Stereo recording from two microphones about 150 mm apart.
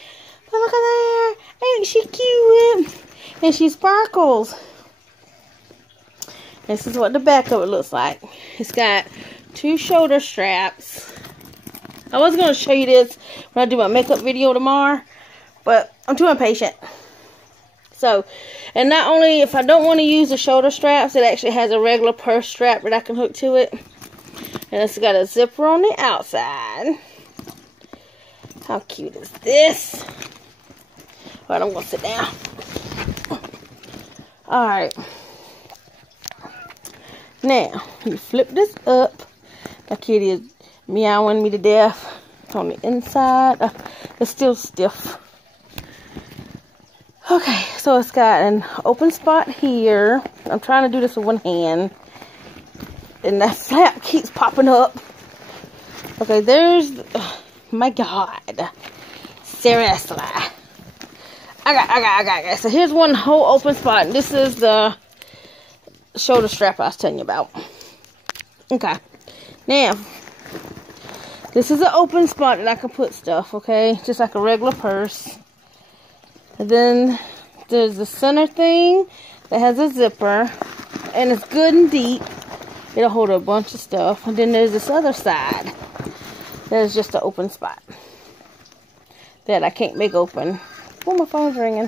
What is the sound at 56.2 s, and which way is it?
Speech, 10° left (ahead or behind).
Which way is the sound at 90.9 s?
15° right (ahead or behind).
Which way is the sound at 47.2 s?
Centre (ahead or behind).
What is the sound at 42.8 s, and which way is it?
Speech, 5° left (ahead or behind).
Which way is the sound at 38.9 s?
10° left (ahead or behind).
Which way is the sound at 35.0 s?
15° left (ahead or behind).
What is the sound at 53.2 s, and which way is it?
Speech, 10° left (ahead or behind).